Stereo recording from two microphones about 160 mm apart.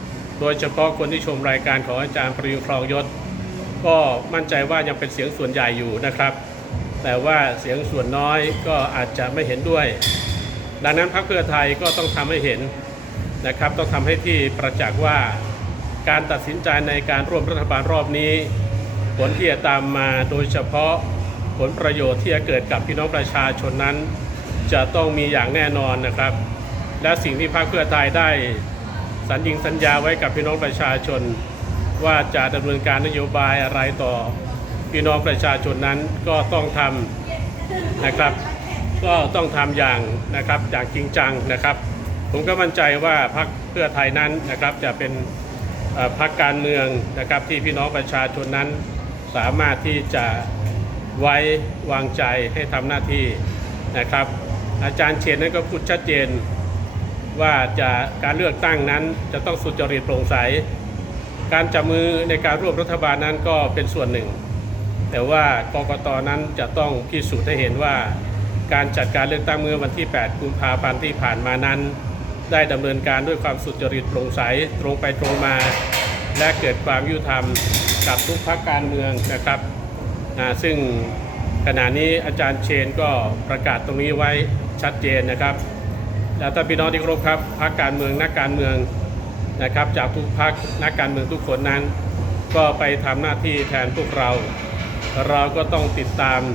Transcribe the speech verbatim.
โดยเฉพาะคนที่ชมรายการของอาจารย์ประยุทธ์ครองยศก็มั่นใจว่ายังเป็นเสียงส่วนใหญ่อยู่นะครับแต่ว่าเสียงส่วนน้อยก็อาจจะไม่เห็นด้วยดังนั้นพรรคเพื่อไทยก็ต้องทำให้เห็นนะครับต้องทำให้ที่ประจักษ์ว่าการตัดสินใจในการร่วมรัฐบาลรอบนี้ผลที่จะตามมาโดยเฉพาะผลประโยชน์ที่จะเกิดกับพี่น้องประชาชนนั้นจะต้องมีอย่างแน่นอนนะครับและสิ่งที่พรรคเพื่อไทยได้สัญญิงสัญญาไว้กับพี่น้องประชาชนว่าจะดำเนินการนโยบายอะไรต่อพี่น้องประชาชนนั้นก็ต้องทำนะครับก็ต้องทำอย่างนะครับอย่างจริงจังนะครับผมก็มั่นใจว่าพรรคเพื่อไทยนั้นนะครับจะเป็นพรรคการเมืองนะครับที่พี่น้องประชาชนนั้นสามารถที่จะไว้วางใจให้ทำหน้าที่นะครับอาจารย์เชนนั้นก็พูดชัดเจนว่าจะการเลือกตั้งนั้นจะต้องสุจริตโปร่งใสการจับมือในการร่วมรัฐบาลนั้นก็เป็นส่วนหนึ่งแต่ว่ากกต.นั้นจะต้องพิสูจน์ให้เห็นว่าการจัดการเลือกตั้งเมื่อวันที่แปดกุมภาพันธ์ที่ผ่านมานั้นได้ดำเนินการด้วยความสุจริตโปร่งใสตรงไปตรงมาและเกิดความยุติธรรมกับทุกพรรคการเมืองนะครับซึ่งขณะนี้อาจารย์เชนก็ประกาศตรงนี้ไว้ชัดเจนนะครับแล้วท่านพี่น้องที่เคารพครับพรรคการเมืองนักการเมืองนะครับจากทุกพรรคนักการเมืองทุกคนนั้นก็ไปทำหน้าที่แทนพวกเราเราก็ต้องติดตาม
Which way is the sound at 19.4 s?
10° left (ahead or behind).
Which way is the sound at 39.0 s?
5° left (ahead or behind).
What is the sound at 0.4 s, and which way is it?
Speech, 10° left (ahead or behind).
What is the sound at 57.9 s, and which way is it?
Speech, 10° left (ahead or behind).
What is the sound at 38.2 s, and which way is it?
Speech, 10° left (ahead or behind).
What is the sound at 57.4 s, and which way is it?
A man's voice, 10° left (ahead or behind).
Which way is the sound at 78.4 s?
20° left (ahead or behind).